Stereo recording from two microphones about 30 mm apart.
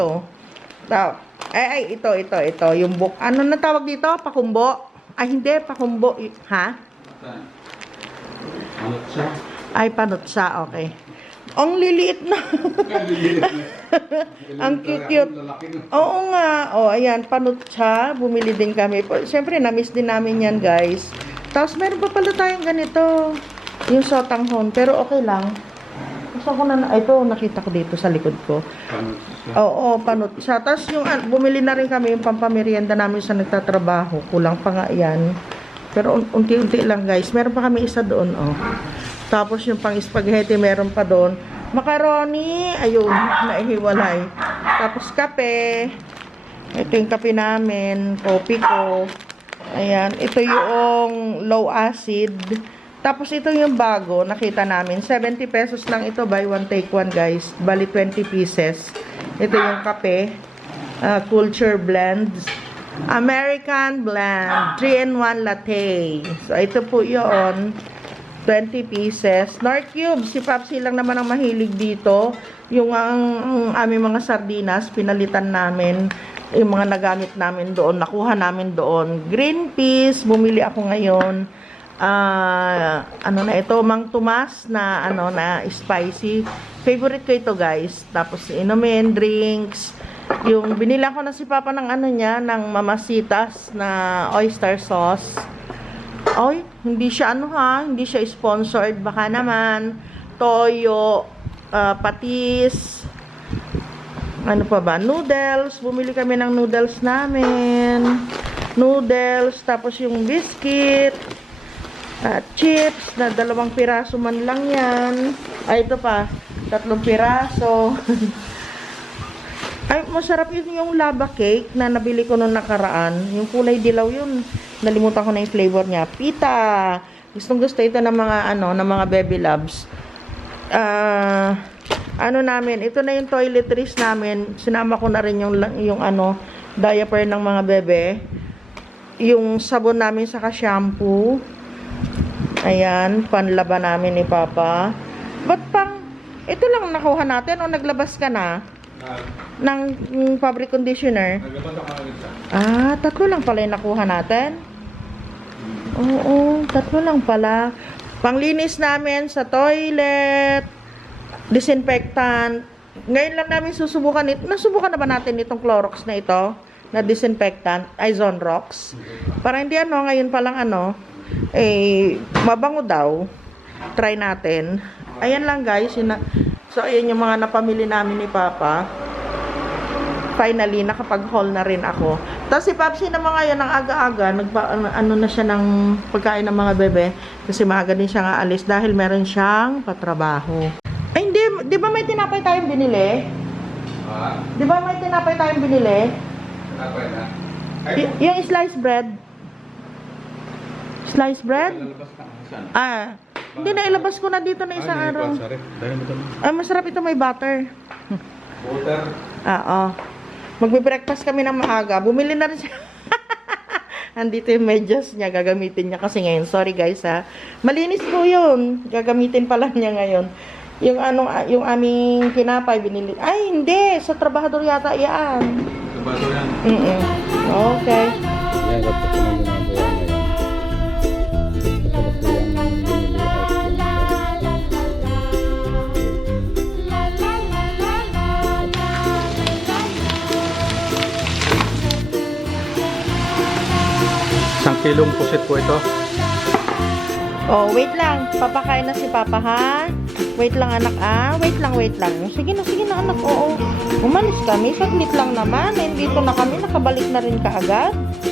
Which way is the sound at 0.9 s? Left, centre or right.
Right.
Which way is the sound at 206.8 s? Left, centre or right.
Right.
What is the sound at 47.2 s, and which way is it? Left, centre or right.
Speech, right.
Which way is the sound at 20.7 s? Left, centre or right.
Right.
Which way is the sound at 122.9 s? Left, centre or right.
Right.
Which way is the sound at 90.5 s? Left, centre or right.
Right.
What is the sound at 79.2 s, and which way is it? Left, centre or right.
Speech, right.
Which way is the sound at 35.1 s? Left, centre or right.
Centre.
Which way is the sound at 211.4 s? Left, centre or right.
Right.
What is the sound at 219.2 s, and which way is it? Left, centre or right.
A woman's voice, right.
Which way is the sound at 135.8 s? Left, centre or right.
Right.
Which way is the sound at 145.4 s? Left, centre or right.
Right.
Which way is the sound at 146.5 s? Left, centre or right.
Right.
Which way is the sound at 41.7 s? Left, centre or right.
Right.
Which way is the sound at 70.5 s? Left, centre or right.
Right.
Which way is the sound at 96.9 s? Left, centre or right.
Right.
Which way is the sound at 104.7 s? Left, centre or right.
Right.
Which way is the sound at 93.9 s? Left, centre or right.
Right.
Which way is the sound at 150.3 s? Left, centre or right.
Right.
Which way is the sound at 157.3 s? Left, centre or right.
Right.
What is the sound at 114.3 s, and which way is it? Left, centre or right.
Speech, centre.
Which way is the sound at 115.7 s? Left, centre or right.
Right.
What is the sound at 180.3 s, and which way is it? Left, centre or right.
A woman's voice, right.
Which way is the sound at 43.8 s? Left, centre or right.
Right.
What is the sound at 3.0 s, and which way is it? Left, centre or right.
A woman's voice, right.